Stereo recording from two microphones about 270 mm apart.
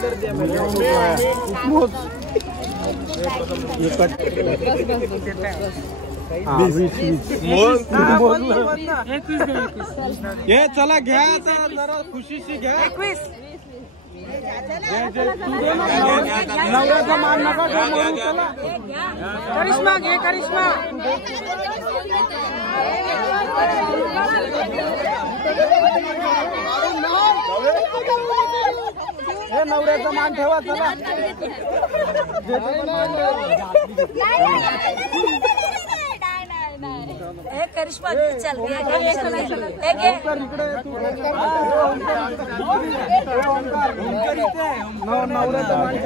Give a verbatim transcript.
ये चला घ्या आता जरा खुशीशी घ्या. एकवीस नवऱ्याचा मान नका ठेवू. चला करिश्मा घे. करिश्मा हे नवऱ्याचा मान ठेवा. चला एक करिश्मा चल गया. एक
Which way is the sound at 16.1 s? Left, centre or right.
Centre.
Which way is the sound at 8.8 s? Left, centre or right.
Centre.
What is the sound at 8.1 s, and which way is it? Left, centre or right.
A man's voice, right.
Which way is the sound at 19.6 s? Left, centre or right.
Centre.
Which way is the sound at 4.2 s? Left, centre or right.
Left.